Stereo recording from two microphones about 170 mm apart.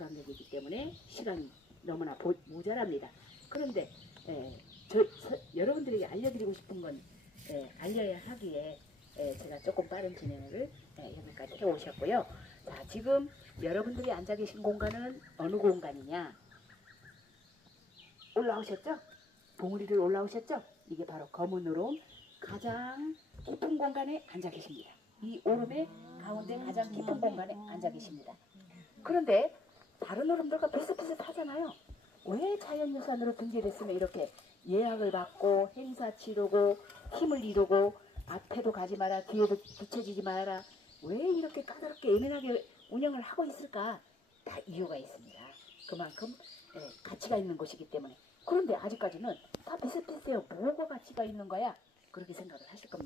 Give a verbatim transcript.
사람들이기 때문에 시간이 너무나 보, 모자랍니다. 그런데 에, 저, 서, 여러분들에게 알려드리고 싶은 건 에, 알려야 하기에 에, 제가 조금 빠른 진행을 에, 여기까지 해오셨고요. 자, 지금 여러분들이 앉아 계신 공간은 어느 공간이냐? 올라오셨죠? 봉우리들 올라오셨죠? 이게 바로 검은 오름 가장 깊은 공간에 앉아 계십니다. 이 오름의 가운데 가장 깊은 공간에 앉아 계십니다. 그런데 다른 오름들과 비슷비슷하잖아요. 왜 자연유산으로 등재됐으면 이렇게 예약을 받고 행사 치르고 힘을 이루고 앞에도 가지 마라 뒤에도 뒤처지지 마라 왜 이렇게 까다롭게 예민하게 운영을 하고 있을까? 다 이유가 있습니다. 그만큼 예, 가치가 있는 곳이기 때문에. 그런데 아직까지는 다 비슷비슷해요. 뭐가 가치가 있는 거야? 그렇게 생각을 하실 겁니다.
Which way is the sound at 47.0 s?
30° left (ahead or behind).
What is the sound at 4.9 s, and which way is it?
Speech, 40° left (ahead or behind).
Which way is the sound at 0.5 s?
30° left (ahead or behind).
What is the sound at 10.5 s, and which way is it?
Speech, 30° left (ahead or behind).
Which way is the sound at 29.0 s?
5° left (ahead or behind).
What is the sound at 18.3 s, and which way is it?
A woman's voice, 10° right (ahead or behind).